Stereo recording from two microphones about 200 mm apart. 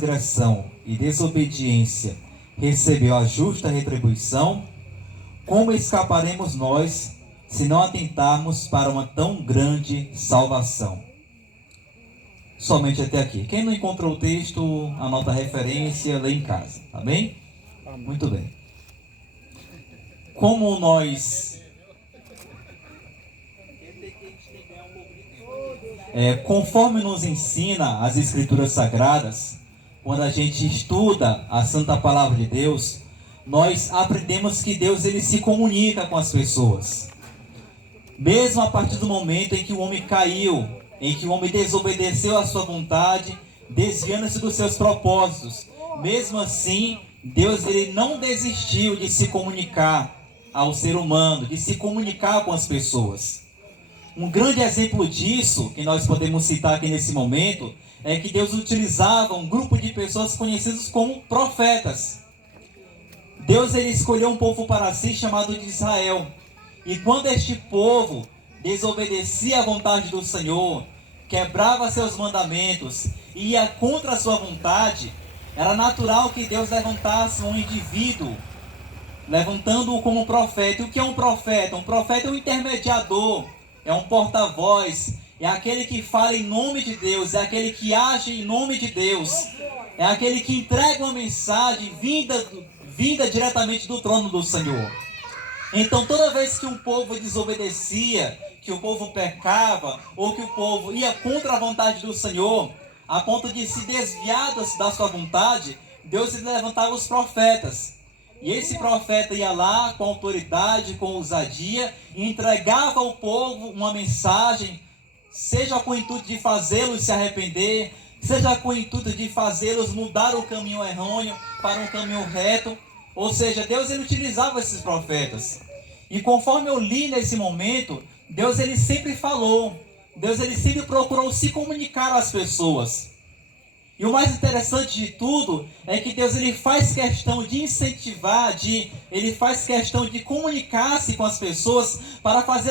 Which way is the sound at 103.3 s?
25° right (ahead or behind).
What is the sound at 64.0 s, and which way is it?
A man's voice, 25° right (ahead or behind).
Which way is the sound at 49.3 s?
25° right (ahead or behind).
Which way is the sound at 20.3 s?
25° right (ahead or behind).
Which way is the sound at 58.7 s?
25° right (ahead or behind).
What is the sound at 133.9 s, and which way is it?
A man's voice, 25° right (ahead or behind).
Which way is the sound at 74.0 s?
25° right (ahead or behind).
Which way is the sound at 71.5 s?
25° right (ahead or behind).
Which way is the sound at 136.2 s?
25° right (ahead or behind).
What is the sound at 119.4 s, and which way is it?
A man's voice, 25° right (ahead or behind).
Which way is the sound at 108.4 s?
25° right (ahead or behind).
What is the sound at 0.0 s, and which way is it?
A man's voice, 25° right (ahead or behind).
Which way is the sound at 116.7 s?
25° right (ahead or behind).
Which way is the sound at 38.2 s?
25° right (ahead or behind).